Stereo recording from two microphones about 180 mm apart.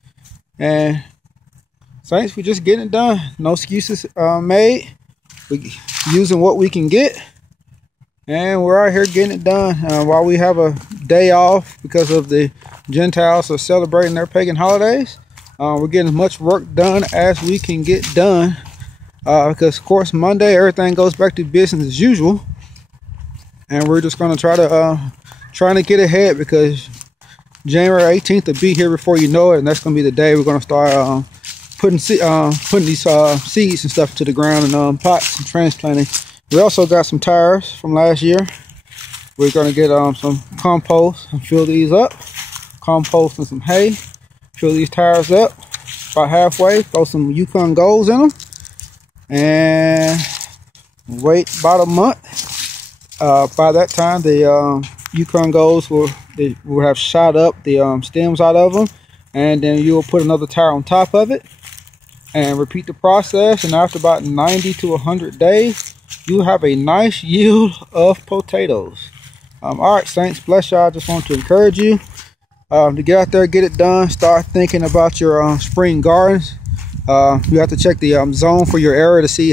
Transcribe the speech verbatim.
And Saints, we're just getting it done. No excuses uh, made. We using what we can get. And we're out here getting it done uh, while we have a day off because of the Gentiles are celebrating their pagan holidays. Uh, we're getting as much work done as we can get done uh, because, of course, Monday everything goes back to business as usual. And we're just going to try to uh, trying to get ahead because January eighteenth will be here before you know it, and that's going to be the day we're going to start uh, putting uh, putting these uh, seeds and stuff to the ground and um, pots and transplanting. We also got some tires from last year. We're going to get um, some compost and fill these up. Compost and some hay. Fill these tires up about halfway. Throw some Yukon Golds in them. And wait about a month. Uh, by that time, the um, Yukon Golds will, they will have shot up the um, stems out of them. And then you will put another tire on top of it. And repeat the process. And after about ninety to one hundred days, you have a nice yield of potatoes. Um, all right, Saints, bless y'all. I just want to encourage you um, to get out there, get it done. Start thinking about your uh, spring gardens. Uh, you have to check the um, zone for your area to see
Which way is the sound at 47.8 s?
5° right (ahead or behind).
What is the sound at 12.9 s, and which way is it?
Speech, 5° left (ahead or behind).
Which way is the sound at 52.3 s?
20° right (ahead or behind).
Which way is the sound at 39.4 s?
Centre (ahead or behind).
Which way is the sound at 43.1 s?
10° left (ahead or behind).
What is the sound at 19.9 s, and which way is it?
Speech, 5° left (ahead or behind).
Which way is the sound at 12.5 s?
15° right (ahead or behind).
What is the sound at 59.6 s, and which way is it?
Speech, 5° left (ahead or behind).